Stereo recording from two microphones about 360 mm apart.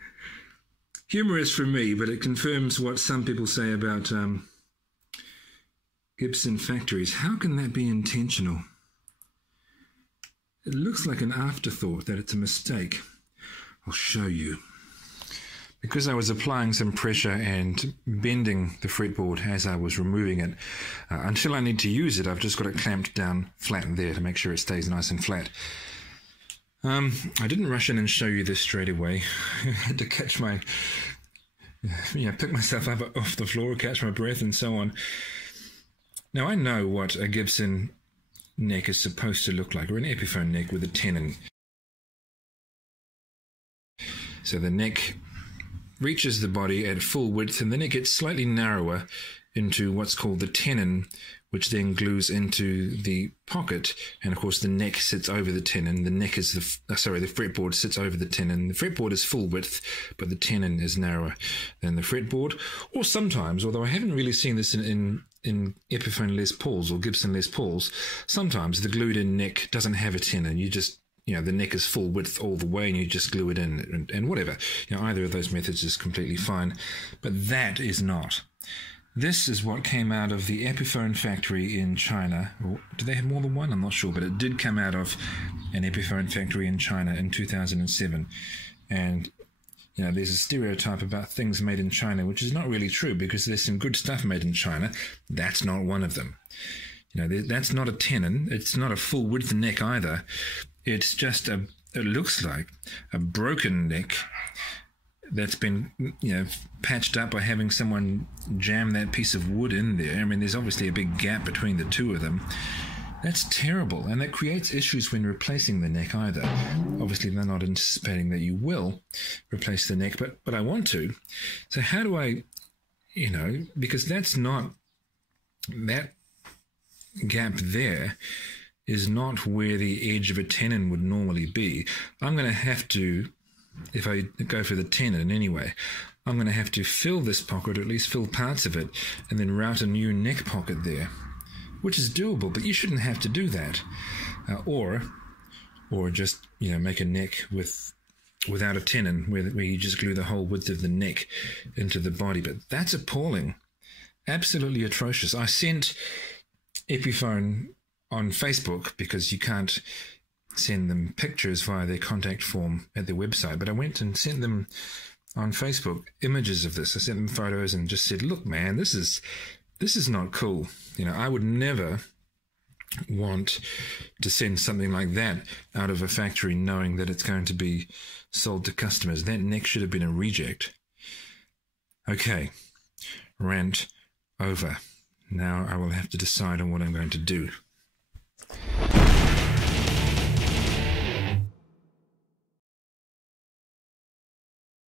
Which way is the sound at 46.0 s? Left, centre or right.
Centre.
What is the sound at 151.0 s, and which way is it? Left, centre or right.
Speech, left.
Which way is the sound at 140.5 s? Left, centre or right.
Centre.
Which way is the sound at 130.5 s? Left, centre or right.
Centre.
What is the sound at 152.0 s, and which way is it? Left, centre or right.
Speech, centre.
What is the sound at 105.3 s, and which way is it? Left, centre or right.
Speech, centre.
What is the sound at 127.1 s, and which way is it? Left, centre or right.
Speech, centre.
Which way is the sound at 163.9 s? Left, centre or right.
Left.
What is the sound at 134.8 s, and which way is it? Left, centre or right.
Speech, centre.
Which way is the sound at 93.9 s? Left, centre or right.
Centre.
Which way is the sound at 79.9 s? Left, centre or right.
Centre.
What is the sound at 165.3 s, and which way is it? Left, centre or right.
Speech, centre.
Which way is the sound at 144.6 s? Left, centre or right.
Left.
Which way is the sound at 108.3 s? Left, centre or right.
Centre.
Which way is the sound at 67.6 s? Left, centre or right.
Centre.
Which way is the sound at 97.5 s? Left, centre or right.
Centre.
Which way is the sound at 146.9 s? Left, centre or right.
Centre.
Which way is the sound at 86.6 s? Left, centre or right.
Centre.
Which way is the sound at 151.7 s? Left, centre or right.
Left.